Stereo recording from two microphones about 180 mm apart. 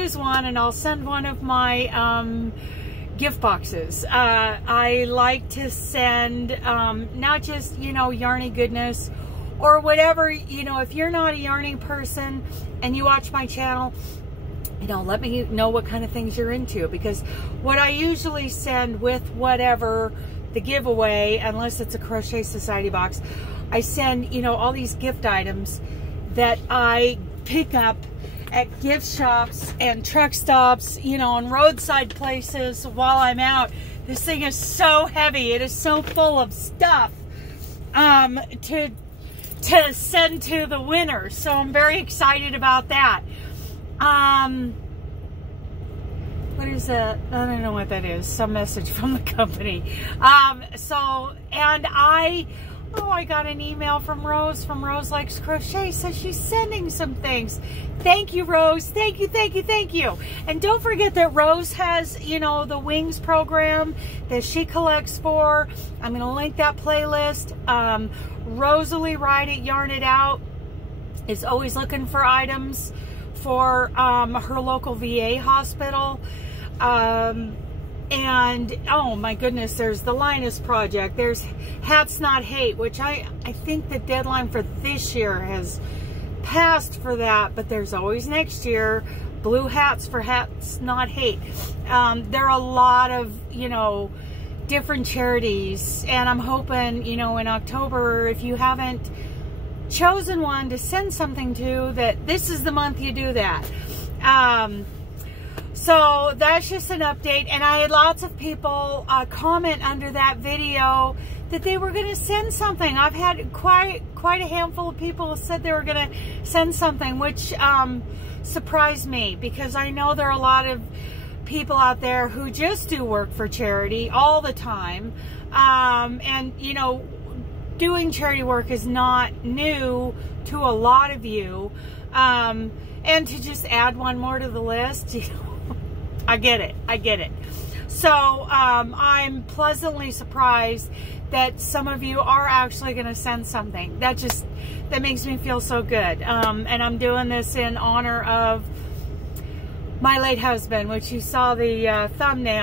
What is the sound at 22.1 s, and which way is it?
A woman's voice, 10° left (ahead or behind).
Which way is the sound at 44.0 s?
10° left (ahead or behind).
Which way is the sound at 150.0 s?
10° left (ahead or behind).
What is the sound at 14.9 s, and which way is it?
A woman's voice, 10° left (ahead or behind).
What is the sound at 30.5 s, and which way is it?
A woman's voice, 35° left (ahead or behind).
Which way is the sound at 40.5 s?
10° left (ahead or behind).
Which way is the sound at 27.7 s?
60° left (ahead or behind).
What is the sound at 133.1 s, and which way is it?
A woman's voice, 10° left (ahead or behind).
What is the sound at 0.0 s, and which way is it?
A woman's voice, 10° left (ahead or behind).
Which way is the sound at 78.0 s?
10° left (ahead or behind).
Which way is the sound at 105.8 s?
10° left (ahead or behind).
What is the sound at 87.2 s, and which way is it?
A woman's voice, 10° left (ahead or behind).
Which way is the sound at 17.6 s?
10° left (ahead or behind).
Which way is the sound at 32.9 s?
Centre (ahead or behind).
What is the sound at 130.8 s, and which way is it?
A woman's voice, 10° left (ahead or behind).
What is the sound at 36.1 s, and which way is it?
Speech, 55° left (ahead or behind).